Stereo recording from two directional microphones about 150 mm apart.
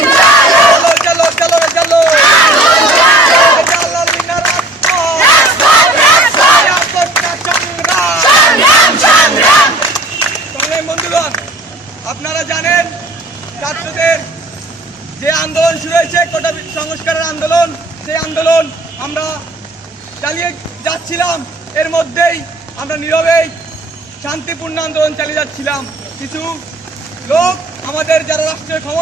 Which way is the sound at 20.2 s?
25° left (ahead or behind).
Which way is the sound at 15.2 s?
20° left (ahead or behind).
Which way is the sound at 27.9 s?
15° left (ahead or behind).